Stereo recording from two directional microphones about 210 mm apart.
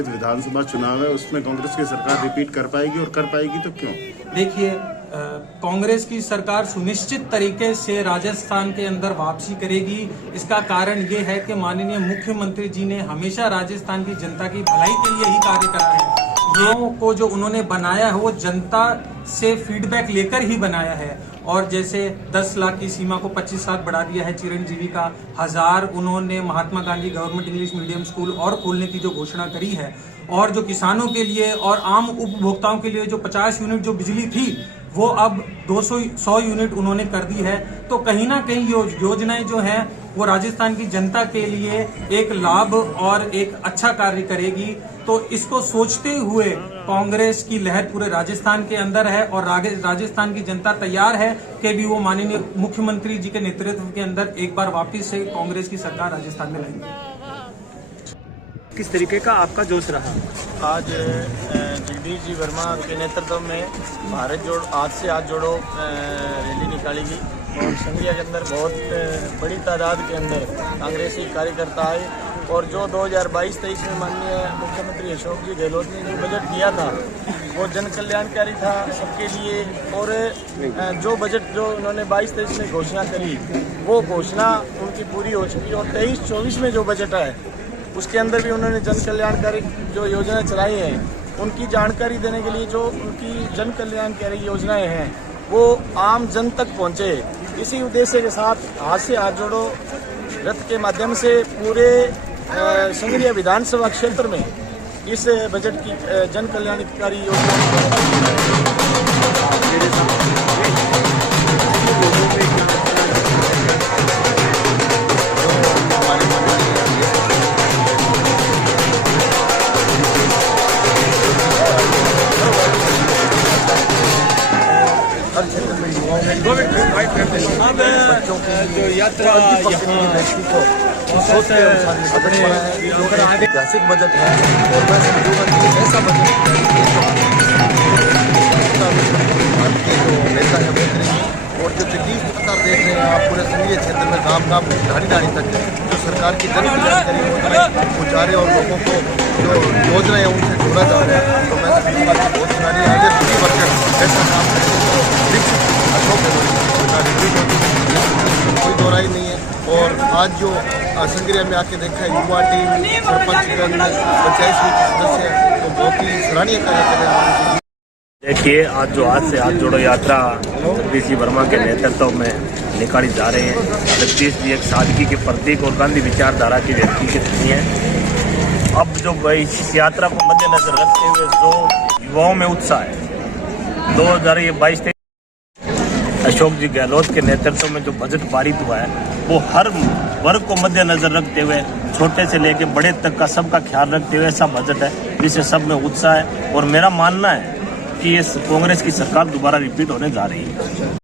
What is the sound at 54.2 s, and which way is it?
A man's voice, 10° left (ahead or behind).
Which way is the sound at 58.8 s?
55° left (ahead or behind).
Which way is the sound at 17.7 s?
5° left (ahead or behind).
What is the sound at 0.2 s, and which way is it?
A man's voice, 50° left (ahead or behind).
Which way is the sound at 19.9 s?
10° left (ahead or behind).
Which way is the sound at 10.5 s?
5° left (ahead or behind).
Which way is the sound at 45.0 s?
10° left (ahead or behind).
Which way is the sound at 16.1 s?
55° right (ahead or behind).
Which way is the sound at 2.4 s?
50° left (ahead or behind).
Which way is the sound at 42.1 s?
10° left (ahead or behind).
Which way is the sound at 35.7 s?
10° left (ahead or behind).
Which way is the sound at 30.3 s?
10° left (ahead or behind).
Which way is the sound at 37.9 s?
10° left (ahead or behind).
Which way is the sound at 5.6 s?
5° left (ahead or behind).